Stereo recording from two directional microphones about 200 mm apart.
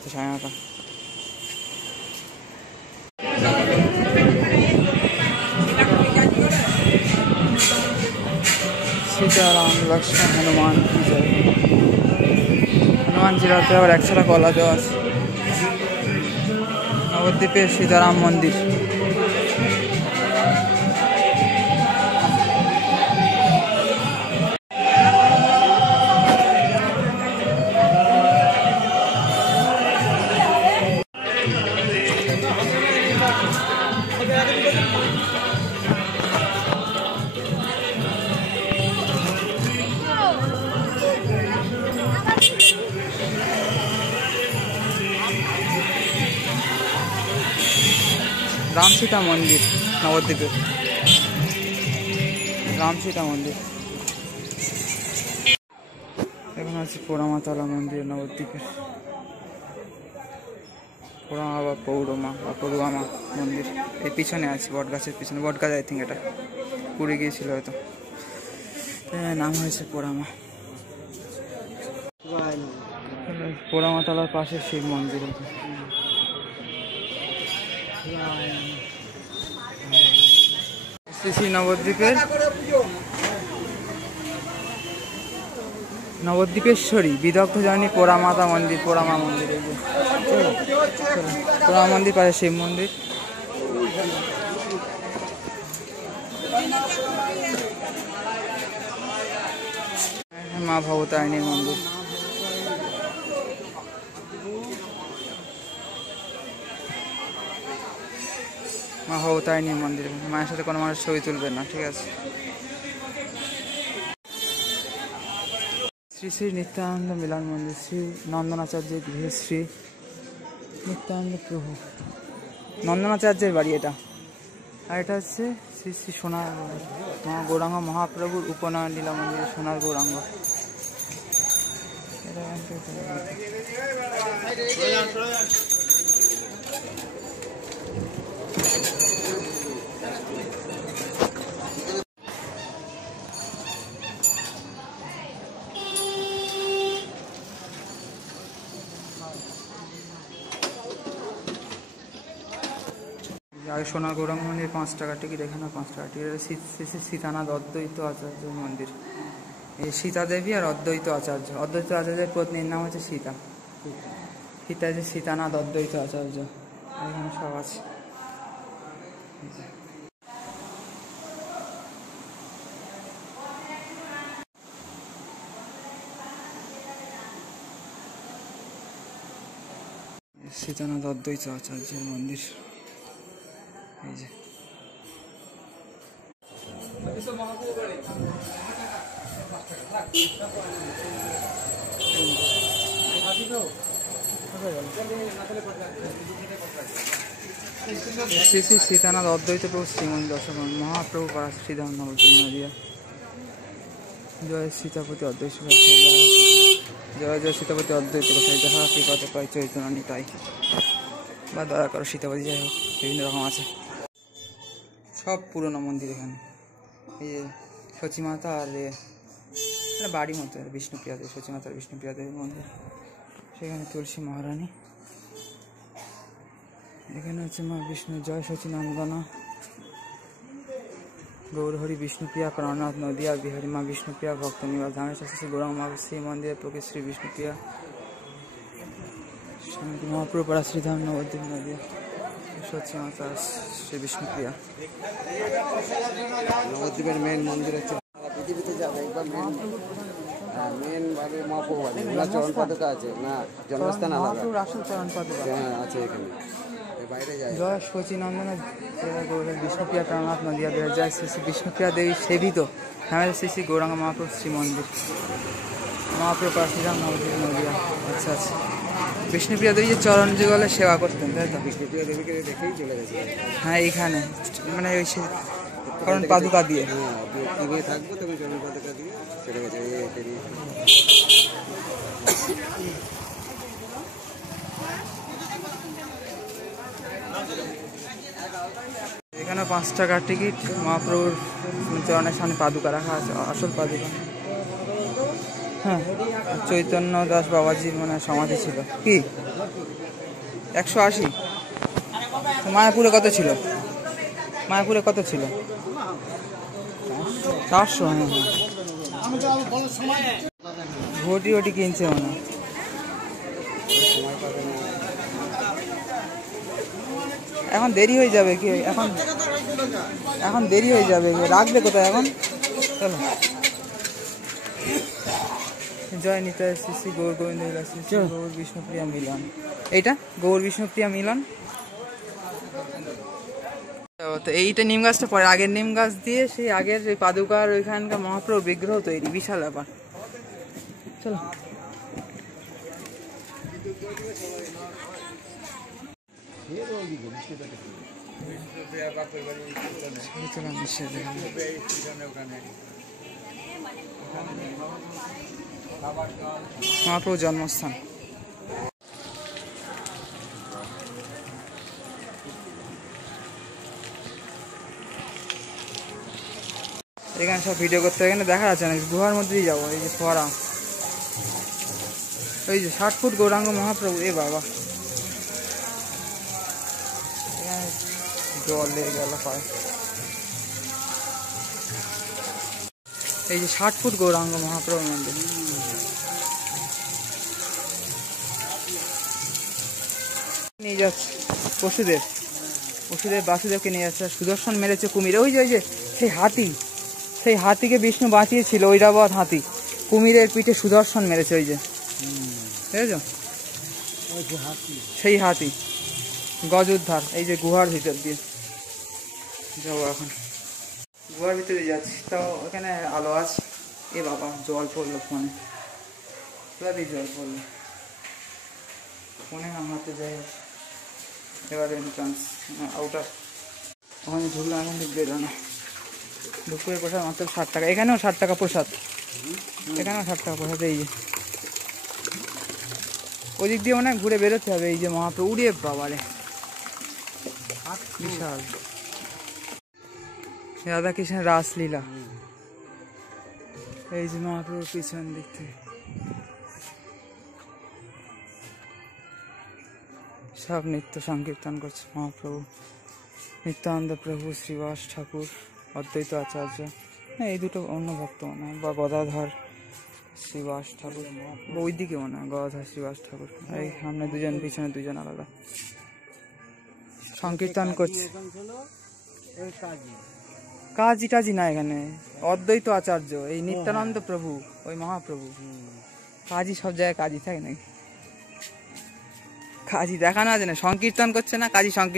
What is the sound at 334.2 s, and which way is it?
Speech, centre (ahead or behind).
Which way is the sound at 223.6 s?
5° left (ahead or behind).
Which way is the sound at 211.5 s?
5° right (ahead or behind).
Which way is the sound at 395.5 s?
15° left (ahead or behind).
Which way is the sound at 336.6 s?
15° left (ahead or behind).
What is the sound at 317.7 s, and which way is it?
Speech, 10° left (ahead or behind).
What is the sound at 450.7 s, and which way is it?
Speech, 15° left (ahead or behind).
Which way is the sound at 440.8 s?
5° left (ahead or behind).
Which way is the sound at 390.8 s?
20° left (ahead or behind).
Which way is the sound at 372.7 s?
5° left (ahead or behind).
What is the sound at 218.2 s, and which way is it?
Speech, 10° left (ahead or behind).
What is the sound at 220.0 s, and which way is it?
Speech, 5° left (ahead or behind).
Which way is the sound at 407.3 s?
10° left (ahead or behind).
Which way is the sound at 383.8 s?
15° left (ahead or behind).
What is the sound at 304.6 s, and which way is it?
Speech, 5° left (ahead or behind).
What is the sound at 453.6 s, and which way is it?
Speech, 15° left (ahead or behind).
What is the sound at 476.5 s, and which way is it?
Speech, 20° left (ahead or behind).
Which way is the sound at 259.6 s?
10° left (ahead or behind).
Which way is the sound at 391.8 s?
10° left (ahead or behind).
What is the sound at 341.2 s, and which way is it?
Speech, 30° left (ahead or behind).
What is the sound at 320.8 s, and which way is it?
Speech, 15° left (ahead or behind).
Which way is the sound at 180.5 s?
Centre (ahead or behind).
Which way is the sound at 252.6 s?
20° right (ahead or behind).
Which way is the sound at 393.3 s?
5° left (ahead or behind).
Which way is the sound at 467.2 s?
20° left (ahead or behind).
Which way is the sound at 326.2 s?
10° left (ahead or behind).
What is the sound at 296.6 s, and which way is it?
Speech, 5° left (ahead or behind).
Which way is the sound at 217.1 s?
20° left (ahead or behind).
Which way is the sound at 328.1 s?
50° right (ahead or behind).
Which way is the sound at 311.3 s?
10° right (ahead or behind).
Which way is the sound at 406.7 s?
Centre (ahead or behind).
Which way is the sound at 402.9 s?
Centre (ahead or behind).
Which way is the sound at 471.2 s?
10° left (ahead or behind).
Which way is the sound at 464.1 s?
15° left (ahead or behind).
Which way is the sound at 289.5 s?
5° left (ahead or behind).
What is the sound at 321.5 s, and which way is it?
Speech, 15° left (ahead or behind).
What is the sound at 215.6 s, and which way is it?
Speech, centre (ahead or behind).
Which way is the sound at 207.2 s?
15° left (ahead or behind).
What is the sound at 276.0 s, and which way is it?
A man's voice, 10° right (ahead or behind).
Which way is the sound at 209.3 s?
5° left (ahead or behind).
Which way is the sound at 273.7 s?
Centre (ahead or behind).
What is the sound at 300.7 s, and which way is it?
A man's voice, centre (ahead or behind).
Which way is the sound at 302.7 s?
15° right (ahead or behind).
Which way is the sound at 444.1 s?
5° left (ahead or behind).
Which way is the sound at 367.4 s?
10° left (ahead or behind).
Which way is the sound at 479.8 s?
5° left (ahead or behind).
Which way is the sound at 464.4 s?
5° left (ahead or behind).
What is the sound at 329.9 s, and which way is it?
Speech, 15° left (ahead or behind).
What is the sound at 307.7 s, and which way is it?
A man's voice, 5° left (ahead or behind).